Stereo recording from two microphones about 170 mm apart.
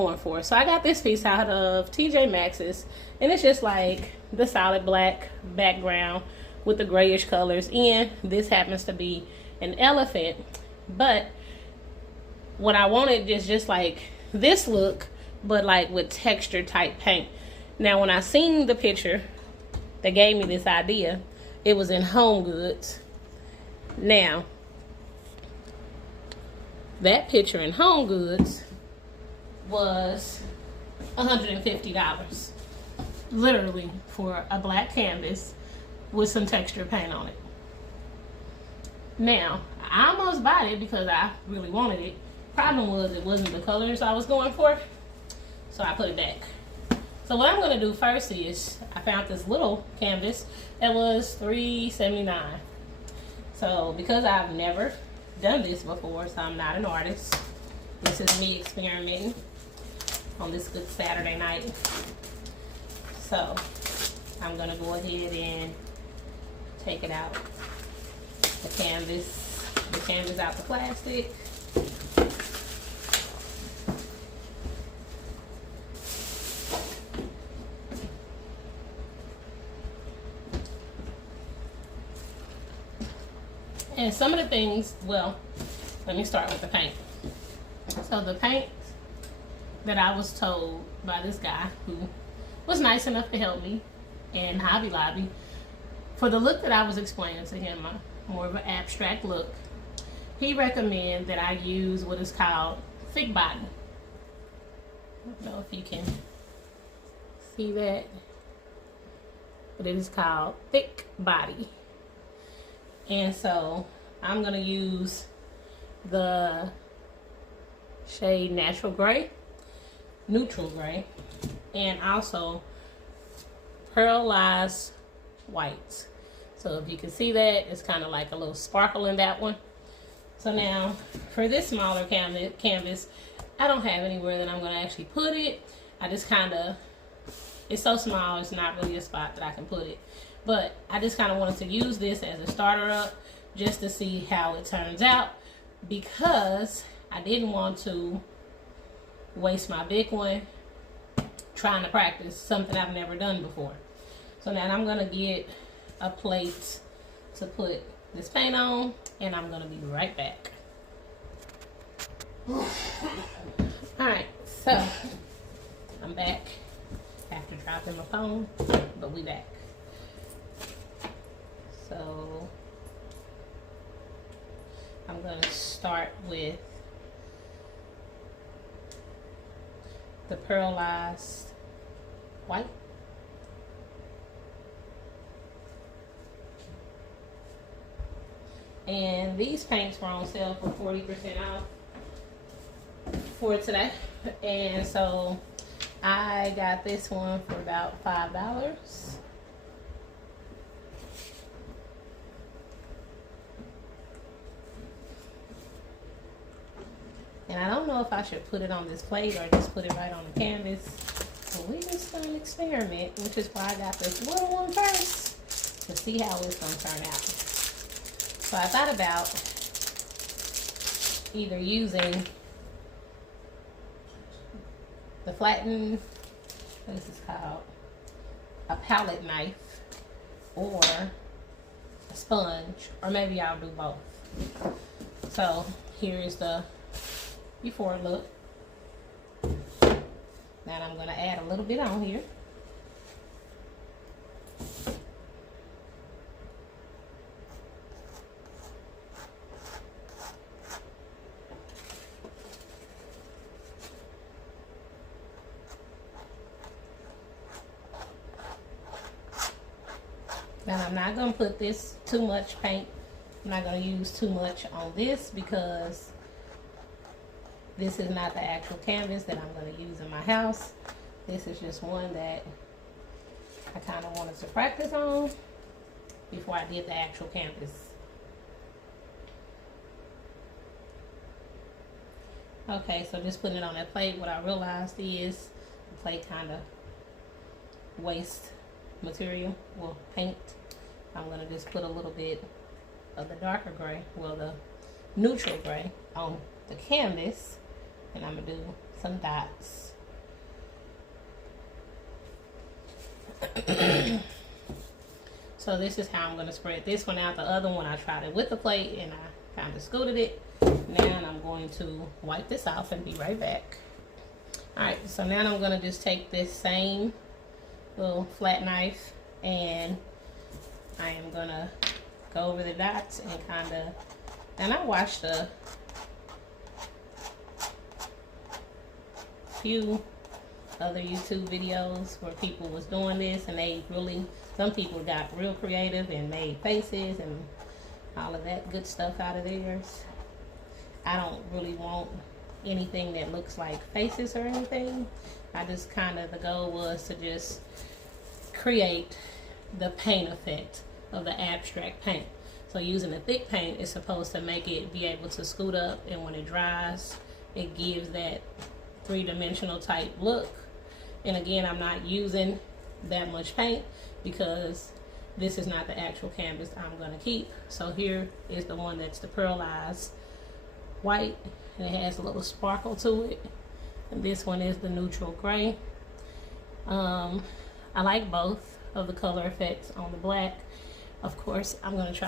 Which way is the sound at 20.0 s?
5° left (ahead or behind).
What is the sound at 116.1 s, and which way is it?
A woman's voice, 25° left (ahead or behind).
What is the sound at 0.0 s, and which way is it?
Speech, 20° right (ahead or behind).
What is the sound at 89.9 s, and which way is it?
A woman's voice, 20° left (ahead or behind).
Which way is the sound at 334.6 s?
20° left (ahead or behind).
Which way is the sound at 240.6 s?
20° left (ahead or behind).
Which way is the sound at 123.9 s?
25° left (ahead or behind).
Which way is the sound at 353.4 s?
20° left (ahead or behind).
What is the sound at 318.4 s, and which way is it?
Speech, 25° left (ahead or behind).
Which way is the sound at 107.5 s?
25° left (ahead or behind).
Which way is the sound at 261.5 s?
20° left (ahead or behind).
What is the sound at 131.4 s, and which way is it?
A woman's voice, 30° left (ahead or behind).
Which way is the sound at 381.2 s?
20° left (ahead or behind).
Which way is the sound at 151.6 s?
30° left (ahead or behind).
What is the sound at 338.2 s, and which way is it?
A woman's voice, 20° left (ahead or behind).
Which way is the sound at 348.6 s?
25° left (ahead or behind).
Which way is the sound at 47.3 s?
30° left (ahead or behind).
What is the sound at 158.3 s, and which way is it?
Speech, 30° left (ahead or behind).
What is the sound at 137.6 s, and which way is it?
A woman's voice, 30° left (ahead or behind).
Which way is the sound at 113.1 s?
30° left (ahead or behind).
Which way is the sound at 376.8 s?
25° left (ahead or behind).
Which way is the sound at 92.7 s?
20° left (ahead or behind).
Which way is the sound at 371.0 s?
20° left (ahead or behind).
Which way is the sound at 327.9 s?
20° right (ahead or behind).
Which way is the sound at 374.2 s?
20° left (ahead or behind).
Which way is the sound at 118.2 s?
20° left (ahead or behind).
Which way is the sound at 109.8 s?
20° left (ahead or behind).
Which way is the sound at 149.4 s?
30° left (ahead or behind).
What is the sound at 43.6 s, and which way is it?
Speech, 30° left (ahead or behind).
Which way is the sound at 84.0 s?
30° left (ahead or behind).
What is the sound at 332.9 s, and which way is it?
Speech, 20° left (ahead or behind).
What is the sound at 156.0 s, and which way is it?
Speech, 30° left (ahead or behind).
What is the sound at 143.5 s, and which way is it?
A woman's voice, 30° left (ahead or behind).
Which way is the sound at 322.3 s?
20° left (ahead or behind).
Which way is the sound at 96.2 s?
20° left (ahead or behind).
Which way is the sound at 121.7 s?
30° left (ahead or behind).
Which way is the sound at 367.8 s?
25° left (ahead or behind).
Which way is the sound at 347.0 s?
20° left (ahead or behind).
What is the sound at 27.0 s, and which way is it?
Speech, 25° left (ahead or behind).